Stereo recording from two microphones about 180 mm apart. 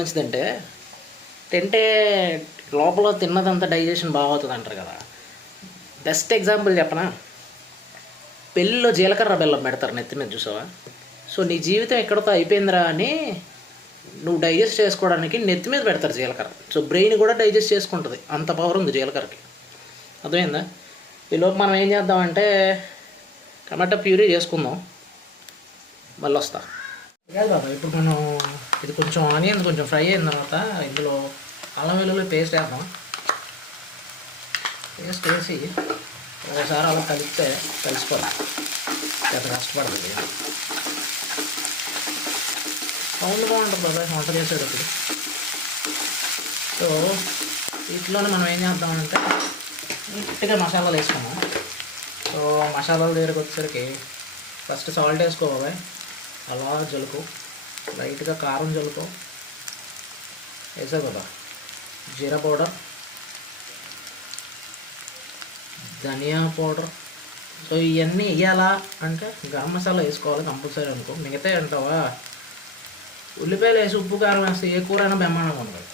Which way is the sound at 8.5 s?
10° right (ahead or behind).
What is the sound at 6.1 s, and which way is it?
Speech, 15° right (ahead or behind).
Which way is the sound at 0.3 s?
20° right (ahead or behind).